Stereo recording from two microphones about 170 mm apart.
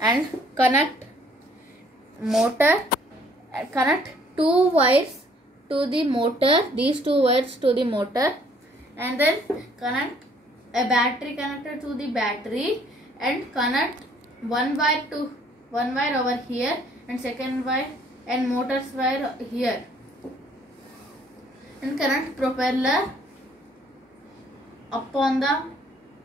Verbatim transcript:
and connect motor, connect two wires to the motor, these two wires to the motor, and then connect a battery connector to the battery, and connect one wire to one wire over here and second wire and motors wire here, and connect propeller upon the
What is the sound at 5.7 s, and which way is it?
Speech, 30° right (ahead or behind).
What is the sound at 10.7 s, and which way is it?
A woman's voice, centre (ahead or behind).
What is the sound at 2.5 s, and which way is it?
A woman's voice, 10° right (ahead or behind).